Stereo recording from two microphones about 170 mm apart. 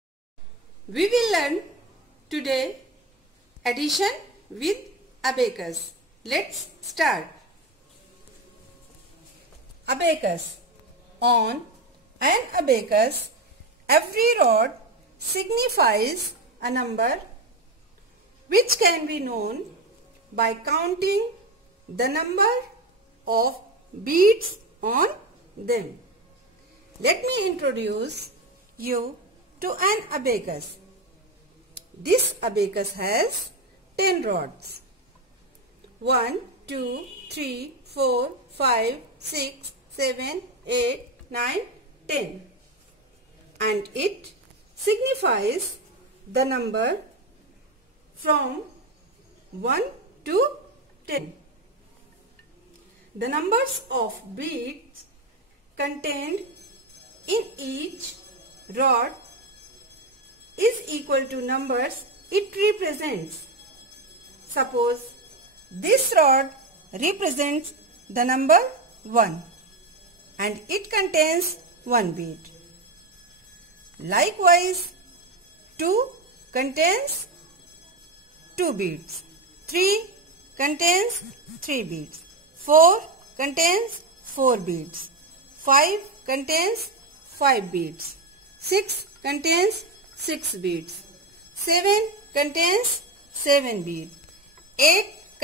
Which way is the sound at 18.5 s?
60° right (ahead or behind).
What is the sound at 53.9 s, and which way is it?
Speech, 85° right.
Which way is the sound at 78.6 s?
60° right (ahead or behind).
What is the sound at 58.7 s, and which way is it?
A woman's voice, 75° right (ahead or behind).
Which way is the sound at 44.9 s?
80° right.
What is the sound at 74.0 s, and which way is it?
A woman's voice, 65° right (ahead or behind).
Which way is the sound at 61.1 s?
70° right (ahead or behind).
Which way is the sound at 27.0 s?
85° right.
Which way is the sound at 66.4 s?
50° right (ahead or behind).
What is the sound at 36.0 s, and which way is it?
A woman's voice, 75° right (ahead or behind).